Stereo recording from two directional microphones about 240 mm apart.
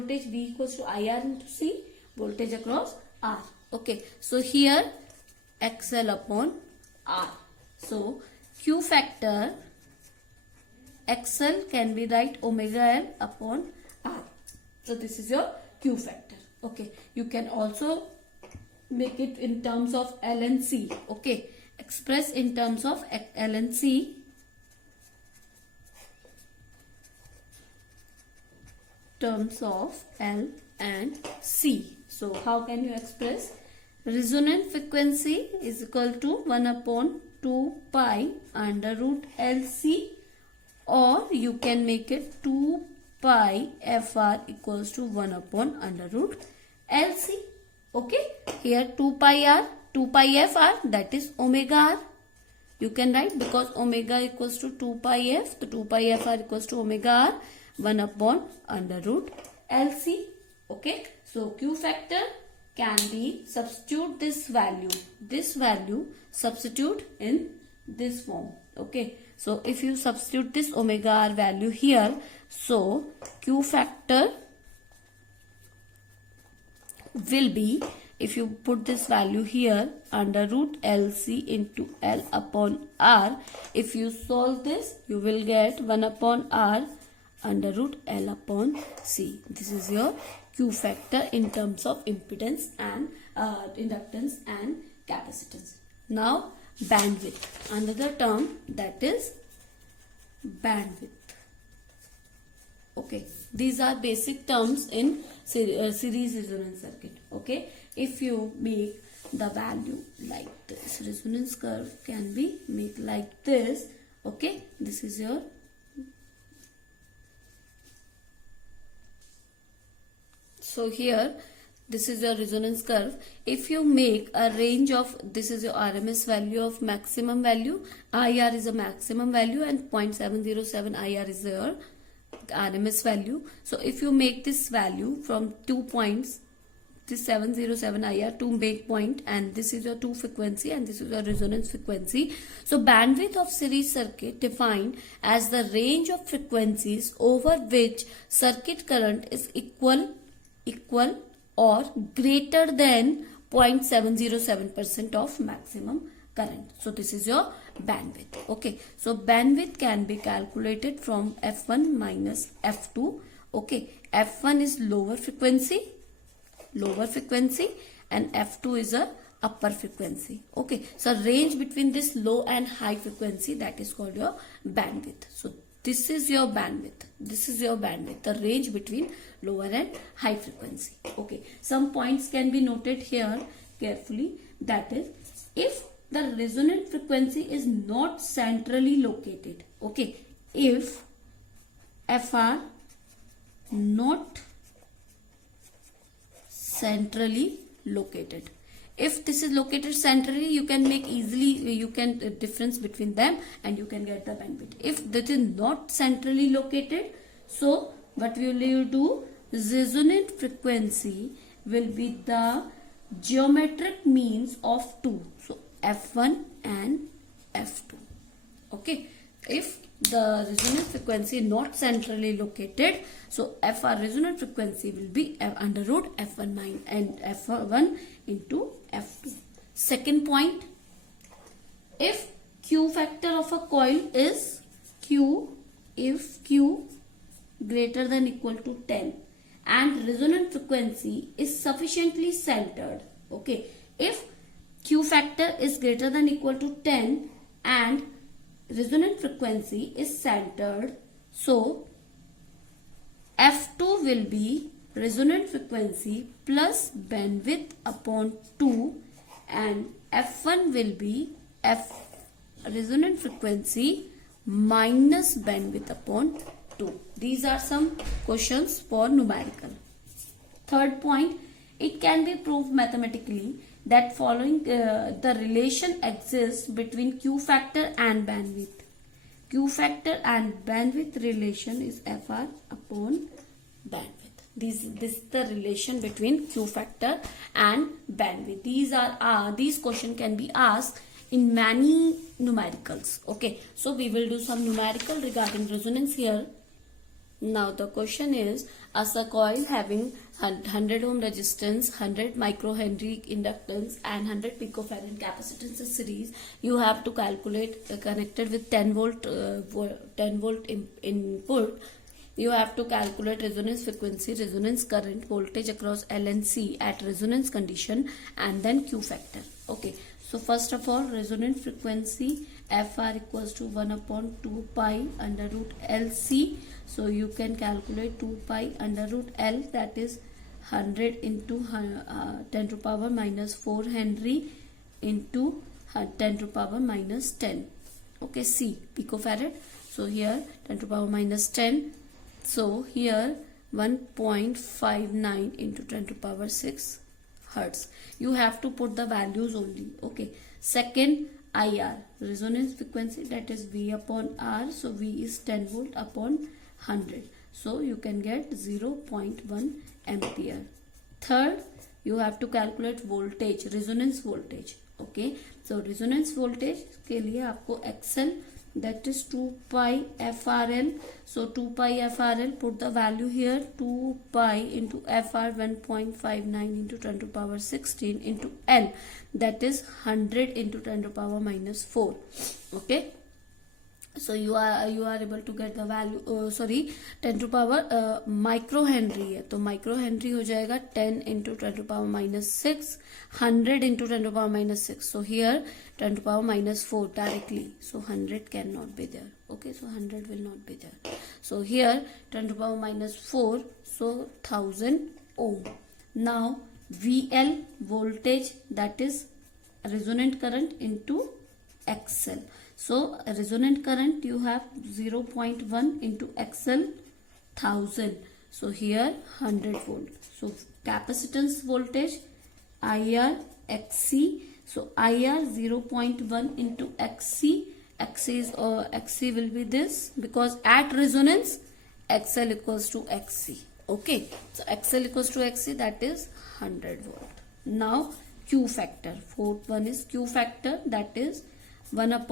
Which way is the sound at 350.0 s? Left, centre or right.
Left.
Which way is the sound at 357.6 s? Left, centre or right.
Left.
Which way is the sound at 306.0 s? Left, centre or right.
Left.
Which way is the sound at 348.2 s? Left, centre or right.
Left.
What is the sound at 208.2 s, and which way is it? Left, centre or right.
A woman's voice, left.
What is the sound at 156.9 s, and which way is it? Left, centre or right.
A woman's voice, left.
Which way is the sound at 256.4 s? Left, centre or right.
Left.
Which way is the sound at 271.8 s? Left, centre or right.
Left.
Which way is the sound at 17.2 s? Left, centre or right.
Left.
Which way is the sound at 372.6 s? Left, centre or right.
Left.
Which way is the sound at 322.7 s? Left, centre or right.
Left.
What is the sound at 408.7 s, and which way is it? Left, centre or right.
A woman's voice, left.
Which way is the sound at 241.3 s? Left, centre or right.
Left.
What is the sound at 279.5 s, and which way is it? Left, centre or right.
A woman's voice, left.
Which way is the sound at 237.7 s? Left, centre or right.
Left.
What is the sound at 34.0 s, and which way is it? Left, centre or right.
A woman's voice, left.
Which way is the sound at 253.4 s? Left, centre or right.
Left.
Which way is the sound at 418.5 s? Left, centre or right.
Left.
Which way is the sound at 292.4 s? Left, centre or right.
Left.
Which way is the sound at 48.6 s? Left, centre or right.
Left.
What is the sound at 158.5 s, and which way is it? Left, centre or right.
A woman's voice, left.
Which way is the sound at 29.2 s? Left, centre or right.
Left.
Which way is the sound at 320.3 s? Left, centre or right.
Left.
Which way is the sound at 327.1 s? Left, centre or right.
Left.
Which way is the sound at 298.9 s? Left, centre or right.
Left.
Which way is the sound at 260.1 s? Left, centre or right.
Left.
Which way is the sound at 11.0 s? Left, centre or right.
Left.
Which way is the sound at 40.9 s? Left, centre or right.
Left.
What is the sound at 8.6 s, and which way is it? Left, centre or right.
A woman's voice, left.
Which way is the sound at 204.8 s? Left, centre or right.
Left.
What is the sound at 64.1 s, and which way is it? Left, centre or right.
A woman's voice, left.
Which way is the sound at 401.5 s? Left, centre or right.
Left.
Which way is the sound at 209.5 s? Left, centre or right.
Left.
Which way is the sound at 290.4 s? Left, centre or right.
Left.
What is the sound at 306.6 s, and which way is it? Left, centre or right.
A woman's voice, left.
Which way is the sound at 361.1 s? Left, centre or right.
Left.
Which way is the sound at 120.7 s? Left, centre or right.
Left.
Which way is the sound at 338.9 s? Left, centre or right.
Left.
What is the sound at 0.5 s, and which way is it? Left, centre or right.
A woman's voice, left.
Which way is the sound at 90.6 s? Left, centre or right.
Left.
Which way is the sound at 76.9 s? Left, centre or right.
Left.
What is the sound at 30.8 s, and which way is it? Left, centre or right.
A woman's voice, left.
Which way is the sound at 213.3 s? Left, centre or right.
Left.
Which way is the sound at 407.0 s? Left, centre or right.
Left.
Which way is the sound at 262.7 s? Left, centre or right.
Left.